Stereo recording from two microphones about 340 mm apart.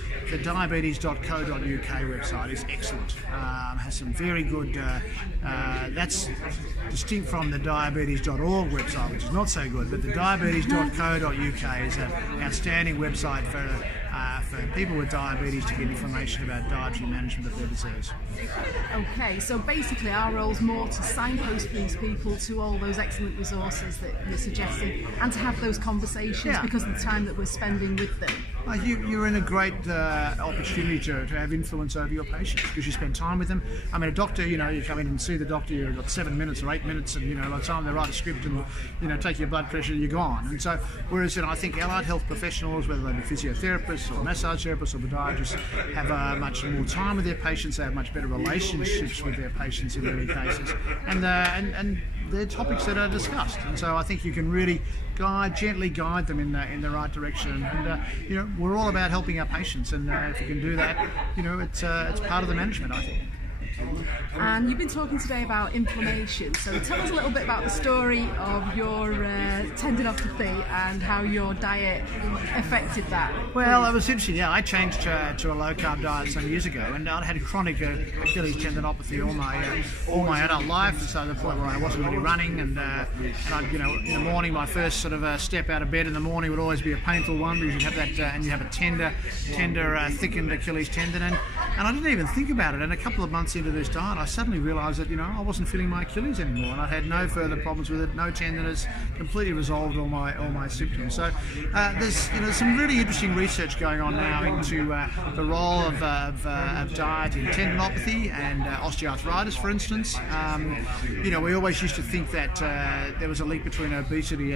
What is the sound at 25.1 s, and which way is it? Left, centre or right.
A woman's voice, centre.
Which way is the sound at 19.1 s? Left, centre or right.
Centre.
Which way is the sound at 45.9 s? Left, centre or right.
Centre.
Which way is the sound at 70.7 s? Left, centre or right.
Centre.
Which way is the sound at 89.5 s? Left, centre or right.
Centre.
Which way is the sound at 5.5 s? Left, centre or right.
Centre.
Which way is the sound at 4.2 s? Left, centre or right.
Centre.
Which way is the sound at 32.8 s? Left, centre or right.
Centre.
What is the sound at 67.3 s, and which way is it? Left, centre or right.
A woman's voice, centre.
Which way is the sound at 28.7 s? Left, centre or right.
Centre.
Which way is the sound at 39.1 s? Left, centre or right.
Centre.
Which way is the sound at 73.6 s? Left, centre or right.
Centre.